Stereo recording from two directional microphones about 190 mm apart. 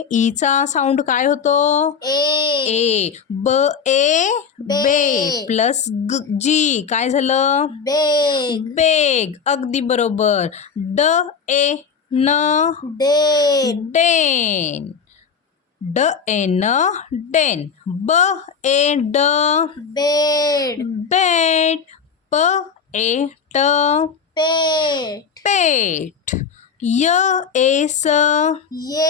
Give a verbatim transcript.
Icha sound काय होतो ए ए ब ए बे प्लस ग जी काय झालं बेग बेग अगदी बरोबर. ड ए न डेन डेन ड ए न डेन. ब ए ड बेड बेड. प ए ट पेट पेट. य ए स ये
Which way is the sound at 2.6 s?
35° left (ahead or behind).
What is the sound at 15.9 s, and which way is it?
Speech, 40° left (ahead or behind).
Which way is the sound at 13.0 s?
20° left (ahead or behind).